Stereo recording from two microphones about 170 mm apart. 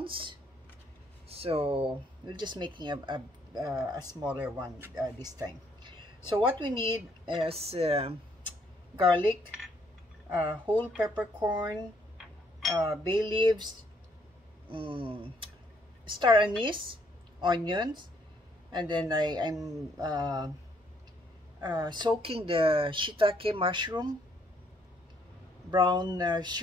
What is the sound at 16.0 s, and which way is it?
Speech, 30° right (ahead or behind).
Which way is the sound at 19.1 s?
25° right (ahead or behind).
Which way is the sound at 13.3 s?
30° right (ahead or behind).